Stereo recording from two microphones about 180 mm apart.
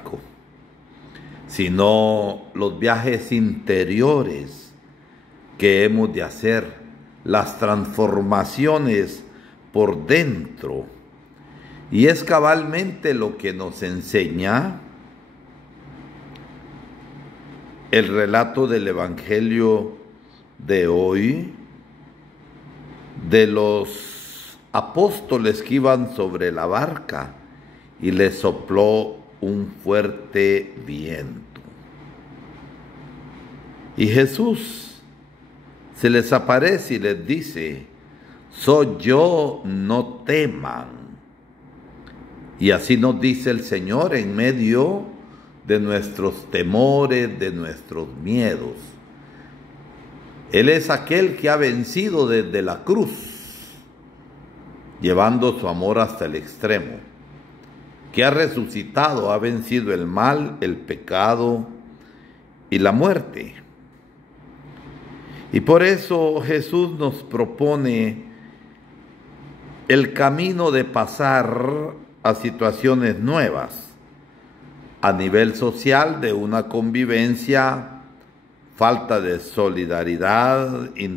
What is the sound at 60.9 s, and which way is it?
A man's voice, 5° right (ahead or behind).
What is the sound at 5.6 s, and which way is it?
A man's voice, 5° right (ahead or behind).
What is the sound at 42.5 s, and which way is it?
Speech, 5° right (ahead or behind).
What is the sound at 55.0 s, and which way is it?
Speech, 15° right (ahead or behind).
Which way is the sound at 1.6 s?
5° right (ahead or behind).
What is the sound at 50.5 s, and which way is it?
Speech, 15° right (ahead or behind).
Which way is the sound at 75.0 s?
10° right (ahead or behind).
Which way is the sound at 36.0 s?
5° right (ahead or behind).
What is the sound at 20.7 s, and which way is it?
Speech, centre (ahead or behind).